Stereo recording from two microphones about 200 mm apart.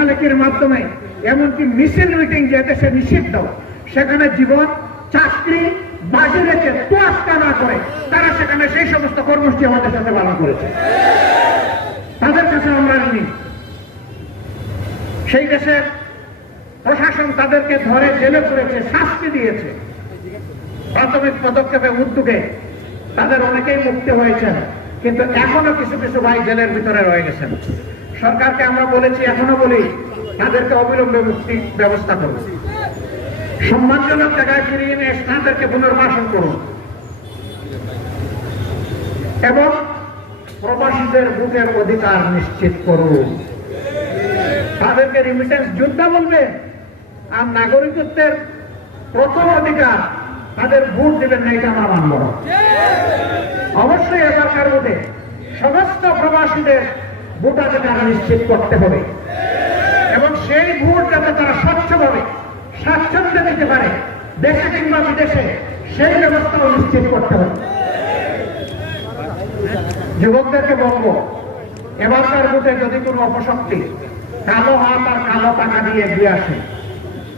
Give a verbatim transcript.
লেকের মাধ্যমে এমনকি মিছিল মিটিং যে দেশে নিষিদ্ধ, সেখানে জীবন চাকরি বাজি রেখে তোয়াক্কা না করে তারা সেখানে সেই সমস্ত কর্মসূচি আমাদের সাথে পালন করেছে। তাদের কাছে আমরা ঋণী। সেই দেশের প্রশাসন তাদেরকে ধরে জেলে করেছে, শাস্তি দিয়েছে। প্রাথমিক পদক্ষেপে উদ্যোগে তাদের অনেকেই মুক্তি হয়েছেন, কিন্তু এখনো কিছু কিছু ভাই জেলের ভিতরে রয়ে গেছেন। সরকারকে আমরা বলেছি, এখনো বলি, তাদেরকে অবিলম্বে মুক্তি ব্যবস্থা করুন, সম্মানজনক জায়গায় ফিরিয়ে নিয়ে তাদেরকে পুনর্বাসন করুন এবং প্রবাসীদের ভোটের অধিকার নিশ্চিত করুন। তাদেরকে রিমিটেন্স যোদ্ধা বলবে, আর নাগরিকত্বের প্রথম অধিকার তাদের ভোট দেবেন না, এটা আমরা মানব না। অবশ্যই এবারকার ভোটে সমস্ত প্রবাসীদের ভোটাধিকার নিশ্চিত করতে হবে এবং সেই ভোট যাতে তারা স্বচ্ছভাবে স্বাচ্ছন্দ্যে দিতে পারে দেশে কিংবা বিদেশে, সেই ব্যবস্থাও নিশ্চিত করতে হবে। যুবকদেরকে বলবো, এবারকার ভোটে যদি কোনো অপশক্তি কালো হাত আর কালো টাকা দিয়ে এগিয়ে আসে,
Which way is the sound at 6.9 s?
60° left (ahead or behind).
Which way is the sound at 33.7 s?
55° left (ahead or behind).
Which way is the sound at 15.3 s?
60° left (ahead or behind).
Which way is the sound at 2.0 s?
55° left (ahead or behind).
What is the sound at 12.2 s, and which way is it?
A man's voice, 55° left (ahead or behind).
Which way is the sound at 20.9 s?
60° left (ahead or behind).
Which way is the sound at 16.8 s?
60° left (ahead or behind).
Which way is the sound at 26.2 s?
60° left (ahead or behind).